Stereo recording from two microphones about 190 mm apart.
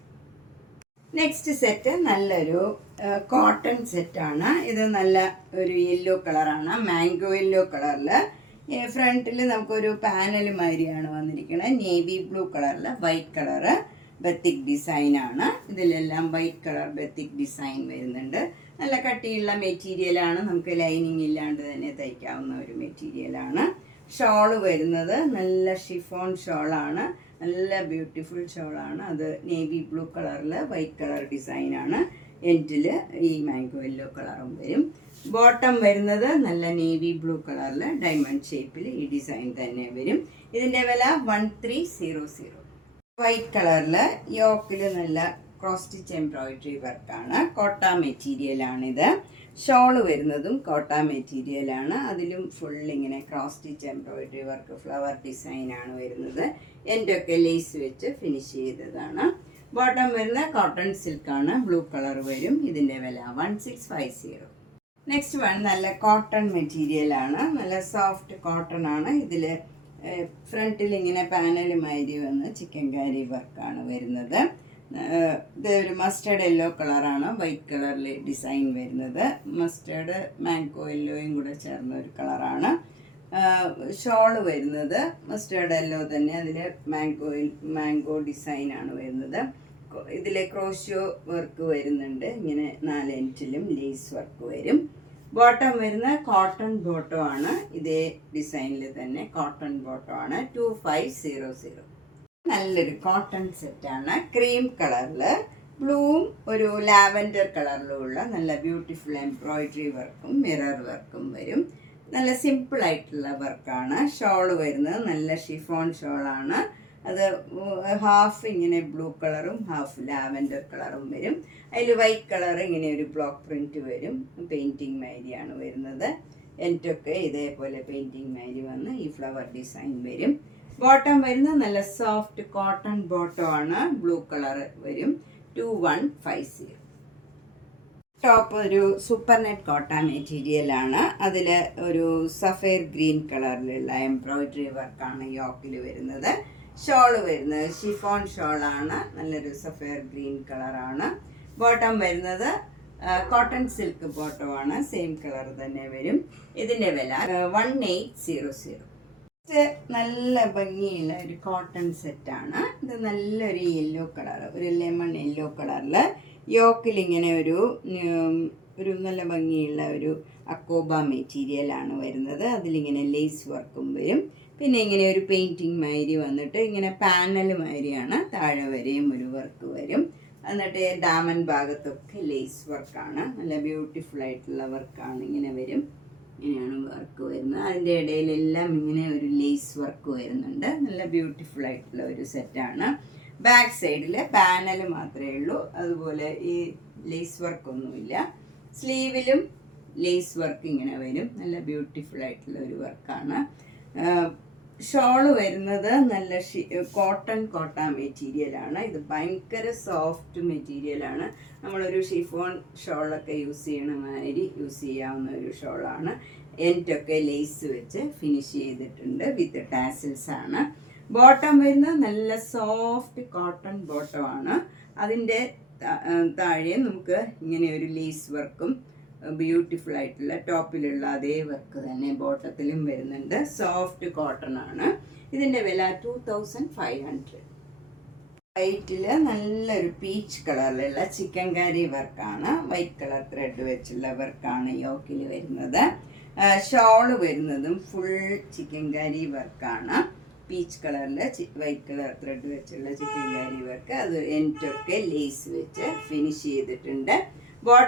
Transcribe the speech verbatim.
Next set നല്ലൊരു cotton സെറ്റാണ്. ഇത് നല്ല ഒരു യെല്ലോ കളറാണ്, മാംഗോ യെല്ലോ കളറിൽ. ഫ്രണ്ടിൽ നമുക്കൊരു പാനൽ മാതിരിയാണ് വന്നിരിക്കുന്നത്. നേവി ബ്ലൂ കളറിൽ വൈറ്റ് കളറ് ബത്തിക് ഡിസൈനാണ്. ഇതിലെല്ലാം വൈറ്റ് കളർ ബത്തിക് ഡിസൈൻ വരുന്നുണ്ട്. നല്ല കട്ടിയുള്ള മെറ്റീരിയലാണ്. നമുക്ക് ലൈനിങ് ഇല്ലാണ്ട് തന്നെ തയ്ക്കാവുന്ന ഒരു മെറ്റീരിയലാണ്. ഷോള് വരുന്നത് നല്ല ഷിഫോൺ ഷോളാണ്. നല്ല ബ്യൂട്ടിഫുൾ ഷോളാണ്. അത് നേവി ബ്ലൂ കളറിൽ വൈറ്റ് കളർ ഡിസൈനാണ്. എൻഡിൽ ഈ മാംഗോ യെല്ലോ കളറും വരും. ബോട്ടം വരുന്നത് നല്ല നേവി ബ്ലൂ കളറിൽ ഡയമണ്ട് ഷേപ്പിൽ ഈ ഡിസൈൻ തന്നെ വരും. ഇതിൻ്റെ വില one three zero zero. White കളറിൽ യോക്കിൽ നല്ല ക്രോസ് സ്റ്റിച്ച് എംബ്രോയിഡറി വർക്കാണ്. കോട്ട മെറ്റീരിയലാണിത്. ഷോള് വരുന്നതും കോട്ട മെറ്റീരിയലാണ്. അതിലും ഫുൾ ഇങ്ങനെ cross stitch embroidery work flower ഡിസൈനാണ് വരുന്നത്. എൻ്റെയൊക്കെ ലേസ് വെച്ച് ഫിനിഷ് ചെയ്തതാണ്. ബോട്ടം വരുന്ന കോട്ടൺ സിൽക്കാണ്. ബ്ലൂ കളർ വരും. ഇതിൻ്റെ വില one six five zero. Next one നല്ല കോട്ടൺ മെറ്റീരിയലാണ്. നല്ല സോഫ്റ്റ് കോട്ടൺ ആണ്. ഇതിൽ ഫ്രണ്ടിൽ ഇങ്ങനെ പാനൽ മാതിരി വന്ന് ചിക്കൻ കാരി വർക്കാണ് വരുന്നത്. ഇത് ഒരു മസ്റ്റേർഡ് യെല്ലോ കളറാണ്. വൈറ്റ് കളറിൽ ഡിസൈൻ വരുന്നത്. മസ്റ്റേർഡ് മാംഗോ യെല്ലോയും കൂടെ ചേർന്ന ഒരു കളറാണ്. ഷോള് വരുന്നത് മസ്റ്റേർഡ് യെല്ലോ തന്നെ. അതിൽ മാംഗോ മാംഗോ ഡിസൈനാണ് വരുന്നത്. ഇതിൽ ക്രോഷ്യോ വർക്ക് വരുന്നുണ്ട്. ഇങ്ങനെ നാല് ഇഞ്ചിലും ലേസ് വർക്ക് വരും. ബോട്ടം വരുന്ന കോട്ടൺ ബോട്ടം ആണ്. ഇതേ ഡിസൈനിൽ തന്നെ കോട്ടൺ ബോട്ടം ആണ്. To five zero zero. നല്ലൊരു കോട്ടൺ സെറ്റാണ്. ക്രീം കളറിൽ ബ്ലൂവും ഒരു ലാവൻഡർ കളറിലുള്ള നല്ല ബ്യൂട്ടിഫുൾ എംബ്രോയിഡറി വർക്കും മിറർ വർക്കും വരും. നല്ല സിമ്പിൾ ആയിട്ടുള്ള വർക്കാണ്. ഷോള് വരുന്നത് നല്ല ഷിഫോൺ ഷോളാണ്. അത് ഹാഫ് ഇങ്ങനെ ബ്ലൂ കളറും ഹാഫ് ലാവൻഡർ കളറും വരും. അതിൽ വൈറ്റ് കളർ ഇങ്ങനെ ഒരു ബ്ലോക്ക് പ്രിൻറ്റ് വരും. പെയിൻറ്റിങ് മാതിരിയാണ് വരുന്നത്. എനിക്കൊക്കെ ഇതേപോലെ പെയിൻറ്റിങ് മാതിരി വന്ന് ഈ ഫ്ലവർ ഡിസൈൻ വരും. ബോട്ടം വരുന്നത് നല്ല സോഫ്റ്റ് കോട്ടൺ ബോട്ടം ആണ്. ബ്ലൂ കളർ വരും. To one five zero. Top ഒരു സൂപ്പർ നെറ്റ് കോട്ടൺ മെറ്റീരിയലാണ്. അതിൽ ഒരു സഫേർ ഗ്രീൻ കളറിലുള്ള എംബ്രോയിഡറി വർക്കാണ് യോക്കിൽ വരുന്നത്. ഷോള് വരുന്നത് ഷിഫോൺ ഷോളാണ്. നല്ലൊരു സഫേർ ഗ്രീൻ കളറാണ്. ബോട്ടം വരുന്നത് കോട്ടൺ സിൽക്ക് ബോട്ടമാണ്. സെയിം കളർ തന്നെ വരും. ഇതിൻ്റെ വില വൺ എയ്റ്റ് സീറോ സീറോ. നല്ല ഭംഗിയുള്ള ഒരു കോട്ടൺ സെറ്റാണ്. ഇത് നല്ലൊരു യെല്ലോ കളർ, ഒരു ലെമൺ യെല്ലോ കളറിൽ യോക്കിൽ ഇങ്ങനെ ഒരു ഒരു നല്ല ഭംഗിയുള്ള ഒരു അക്കോബ മെറ്റീരിയലാണ് വരുന്നത്. അതിലിങ്ങനെ ലേസ് വർക്കും വരും. പിന്നെ ഇങ്ങനെ ഒരു പെയിൻറ്റിങ് മാതിരി വന്നിട്ട് ഇങ്ങനെ പാനൽ മാതിരിയാണ്. താഴെ വരെയും ഒരു വർക്ക് വരും. എന്നിട്ട് ഡാമൻ ഭാഗത്തൊക്കെ ലേസ് വർക്കാണ്. നല്ല ബ്യൂട്ടിഫുൾ ആയിട്ടുള്ള വർക്കാണ്. ഇങ്ങനെ വരും. ഇങ്ങനെയാണ് വർക്ക് വരുന്നത്. അതിൻ്റെ ഇടയിലെല്ലാം ഇങ്ങനെ ഒരു ലേസ് വർക്ക് വരുന്നുണ്ട്. നല്ല ബ്യൂട്ടിഫുൾ ആയിട്ടുള്ള ഒരു സെറ്റാണ്. ബാക്ക് സൈഡിൽ പാനൽ മാത്രമേ ഉള്ളൂ. അതുപോലെ ഈ ലേസ് വർക്കൊന്നുമില്ല. സ്ലീവിലും ലേസ് വർക്ക് ഇങ്ങനെ വരും. നല്ല ബ്യൂട്ടിഫുൾ ആയിട്ടുള്ള ഒരു വർക്കാണ്. ഷോള് വരുന്നത് നല്ല ഷി കോട്ടൺ കോട്ട മെറ്റീരിയലാണ്. ഇത് ഭയങ്കര സോഫ്റ്റ് മെറ്റീരിയലാണ്. നമ്മളൊരു ഷിഫോൺ ഷോളൊക്കെ യൂസ് ചെയ്യണ മാതിരി യൂസ് ചെയ്യാവുന്ന ഒരു ഷോളാണ്. എനിക്കൊക്കെ ലേസ് വെച്ച് ഫിനിഷ് ചെയ്തിട്ടുണ്ട്. വിത്ത് ടാസിൽസ് ആണ്. ബോട്ടം വരുന്നത് നല്ല സോഫ്റ്റ് കോട്ടൺ ബോട്ടമാണ്. അതിൻ്റെ താഴെ നമുക്ക് ഇങ്ങനെ ഒരു ലേസ് വർക്കും ബ്യൂട്ടിഫുൾ ആയിട്ടുള്ള ടോപ്പിലുള്ള അതേ വർക്ക് തന്നെ ബോട്ടത്തിലും വരുന്നുണ്ട്. സോഫ്റ്റ് കോട്ടൺ ആണ്. ഇതിൻ്റെ വില ടു തൗസൻഡ് ഫൈവ് ഹൺഡ്രഡ്. വൈറ്റിൽ നല്ലൊരു പീച്ച് കളറിലുള്ള ചിക്കൻ കാരി വർക്കാണ്. വൈറ്റ് കളർ ത്രെഡ് വെച്ചുള്ള വർക്കാണ് യോക്കിൽ വരുന്നത്. ഷോള് വരുന്നതും ഫുൾ ചിക്കൻ കാരി വർക്കാണ്. പീച്ച് കളറിൽ വൈറ്റ് കളർ ത്രെഡ് വെച്ചുള്ള ചിക്കൻ കാരി വർക്ക്. അത് എനിക്കൊക്കെ ലേസ് വെച്ച് ഫിനിഷ് ചെയ്തിട്ടുണ്ട്.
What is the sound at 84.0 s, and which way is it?
Speech, 20° left (ahead or behind).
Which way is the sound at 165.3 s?
25° left (ahead or behind).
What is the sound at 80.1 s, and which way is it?
Speech, 25° left (ahead or behind).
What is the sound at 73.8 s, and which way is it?
Speech, 25° left (ahead or behind).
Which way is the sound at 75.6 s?
25° left (ahead or behind).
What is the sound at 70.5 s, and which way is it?
Speech, 20° left (ahead or behind).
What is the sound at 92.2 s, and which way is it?
Speech, 10° left (ahead or behind).